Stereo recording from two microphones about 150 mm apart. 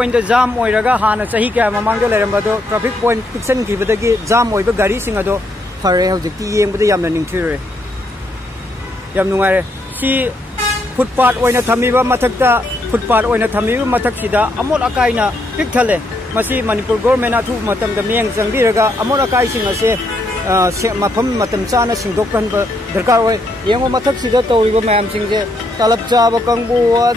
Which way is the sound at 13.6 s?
15° right (ahead or behind).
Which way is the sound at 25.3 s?
25° right (ahead or behind).